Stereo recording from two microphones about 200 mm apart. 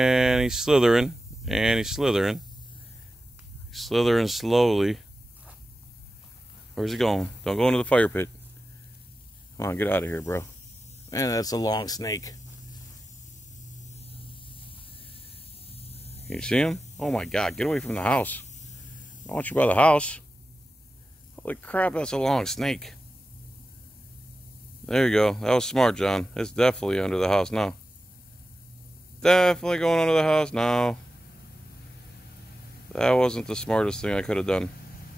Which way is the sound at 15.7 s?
30° left (ahead or behind).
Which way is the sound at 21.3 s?
10° left (ahead or behind).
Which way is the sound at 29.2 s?
5° left (ahead or behind).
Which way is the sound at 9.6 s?
10° left (ahead or behind).